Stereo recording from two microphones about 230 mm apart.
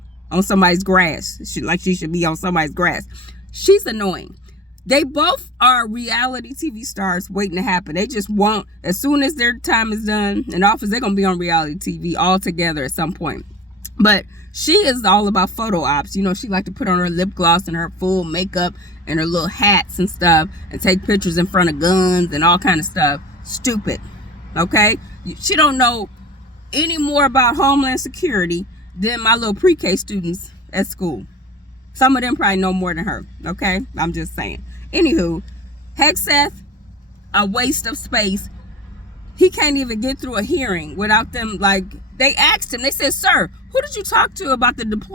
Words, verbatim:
on somebody's grass. She, like she should be on somebody's grass. She's annoying. They both are reality T V stars waiting to happen. They just want, as soon as their time is done in office, they're going to be on reality T V all together at some point. But she is all about photo ops. You know, she like to put on her lip gloss and her full makeup and her little hats and stuff and take pictures in front of guns and all kind of stuff. Stupid. Okay? She don't know any more about Homeland Security than my little pre-K students at school. Some of them probably know more than her. Okay? I'm just saying. Anywho, Hegseth, a waste of space. He can't even get through a hearing without them, like, they asked him, they said, sir, who did you talk to about the deployment?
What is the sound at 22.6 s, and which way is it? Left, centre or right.
Speech, centre.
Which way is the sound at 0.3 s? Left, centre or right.
Centre.